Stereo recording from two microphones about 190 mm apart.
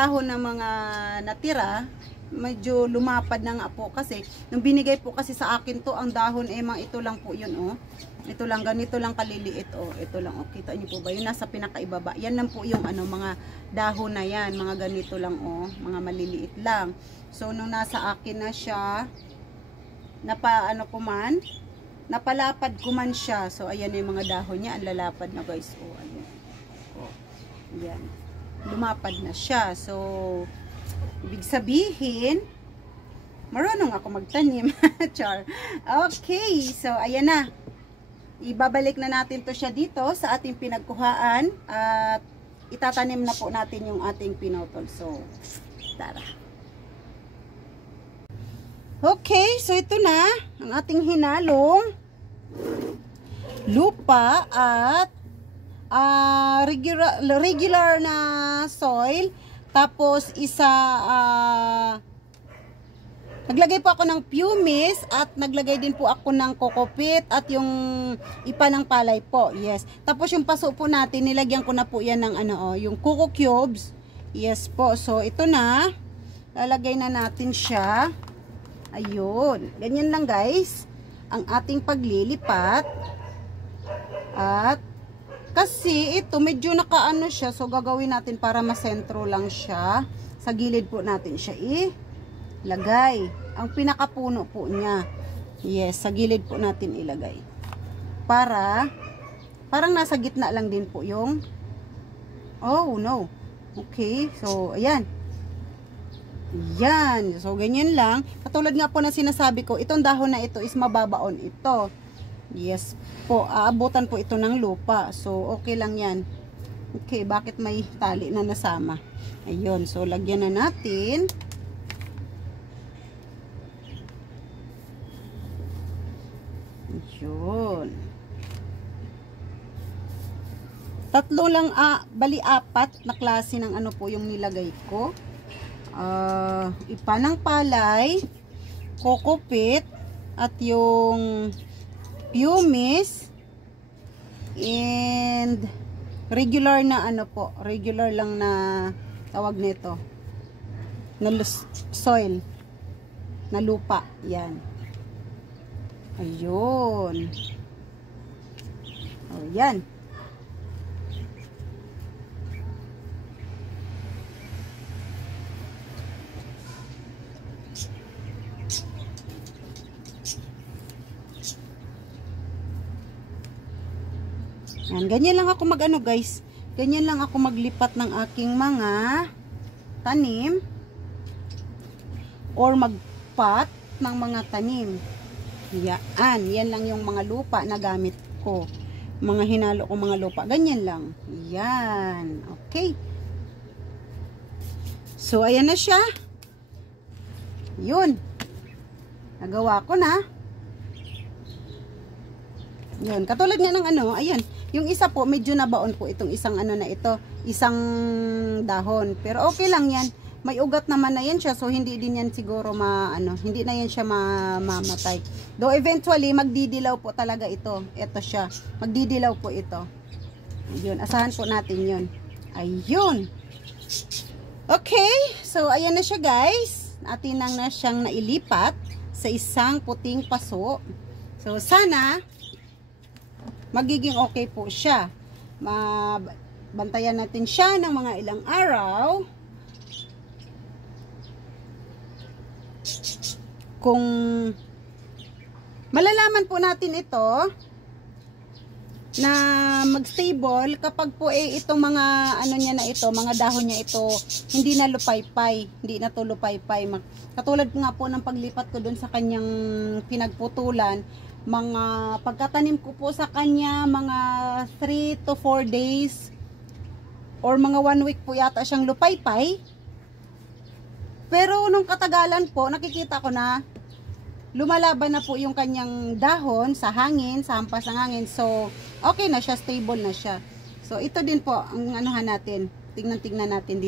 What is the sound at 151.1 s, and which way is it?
A woman's voice, 30° right (ahead or behind).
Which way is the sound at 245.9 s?
25° right (ahead or behind).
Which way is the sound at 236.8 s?
20° right (ahead or behind).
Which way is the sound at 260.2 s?
25° right (ahead or behind).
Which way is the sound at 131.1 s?
30° right (ahead or behind).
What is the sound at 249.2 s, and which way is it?
A woman's voice, 35° right (ahead or behind).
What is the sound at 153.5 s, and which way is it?
A woman's voice, 25° right (ahead or behind).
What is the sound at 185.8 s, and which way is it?
Speech, 35° right (ahead or behind).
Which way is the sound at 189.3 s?
35° right (ahead or behind).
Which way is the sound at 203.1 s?
20° right (ahead or behind).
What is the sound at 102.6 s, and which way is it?
A woman's voice, 15° right (ahead or behind).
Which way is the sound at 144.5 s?
25° right (ahead or behind).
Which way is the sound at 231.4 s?
35° right (ahead or behind).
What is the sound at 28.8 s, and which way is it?
Speech, 5° right (ahead or behind).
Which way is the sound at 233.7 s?
35° right (ahead or behind).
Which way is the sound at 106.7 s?
20° right (ahead or behind).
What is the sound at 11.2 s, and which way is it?
Speech, 5° right (ahead or behind).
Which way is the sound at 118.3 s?
20° right (ahead or behind).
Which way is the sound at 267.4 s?
25° right (ahead or behind).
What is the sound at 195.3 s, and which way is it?
Speech, 35° right (ahead or behind).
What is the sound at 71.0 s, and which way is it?
A woman's voice, 25° right (ahead or behind).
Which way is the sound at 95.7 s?
30° right (ahead or behind).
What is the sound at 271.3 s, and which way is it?
Speech, 15° right (ahead or behind).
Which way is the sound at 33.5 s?
5° right (ahead or behind).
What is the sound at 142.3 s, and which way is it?
A woman's voice, 30° right (ahead or behind).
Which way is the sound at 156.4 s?
20° right (ahead or behind).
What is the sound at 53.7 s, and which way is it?
A woman's voice, 35° right (ahead or behind).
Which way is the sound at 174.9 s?
30° right (ahead or behind).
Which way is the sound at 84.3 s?
20° right (ahead or behind).